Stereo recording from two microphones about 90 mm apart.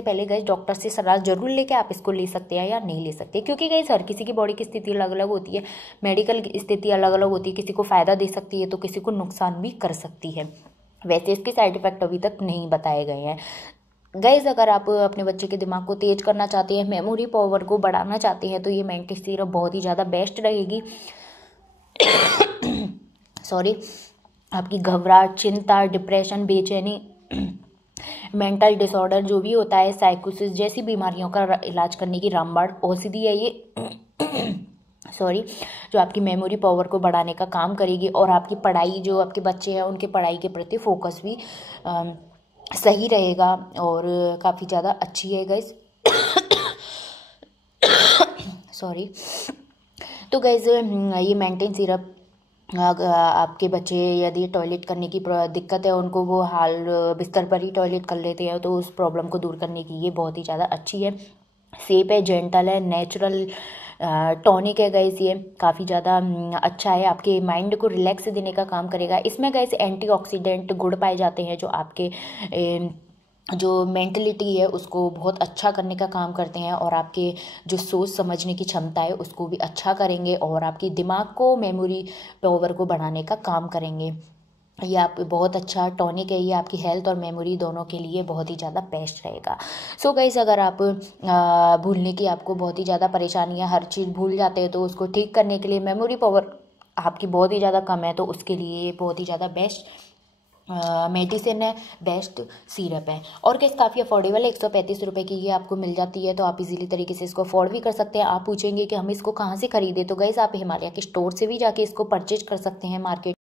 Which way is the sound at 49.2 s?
30° left (ahead or behind).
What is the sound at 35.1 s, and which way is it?
A woman's voice, 20° left (ahead or behind).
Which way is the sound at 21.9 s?
70° left (ahead or behind).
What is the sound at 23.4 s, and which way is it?
A woman's voice, 35° left (ahead or behind).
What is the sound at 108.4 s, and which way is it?
Speech, 30° left (ahead or behind).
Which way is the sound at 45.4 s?
45° left (ahead or behind).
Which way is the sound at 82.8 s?
40° left (ahead or behind).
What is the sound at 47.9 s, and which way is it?
Cough, 75° left (ahead or behind).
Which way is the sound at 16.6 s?
50° left (ahead or behind).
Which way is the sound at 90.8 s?
35° left (ahead or behind).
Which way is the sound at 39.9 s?
55° left (ahead or behind).